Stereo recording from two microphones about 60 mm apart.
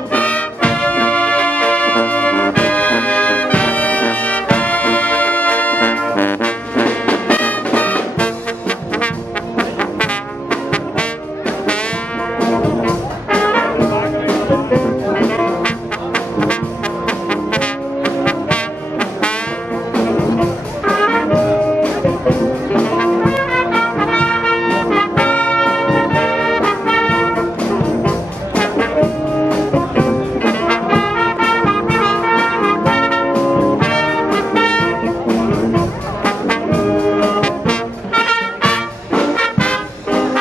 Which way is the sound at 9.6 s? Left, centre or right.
Centre.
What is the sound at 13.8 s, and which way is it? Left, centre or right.
Music, left.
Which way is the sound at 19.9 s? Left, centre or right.
Centre.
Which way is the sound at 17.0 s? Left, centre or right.
Centre.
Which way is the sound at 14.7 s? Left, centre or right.
Left.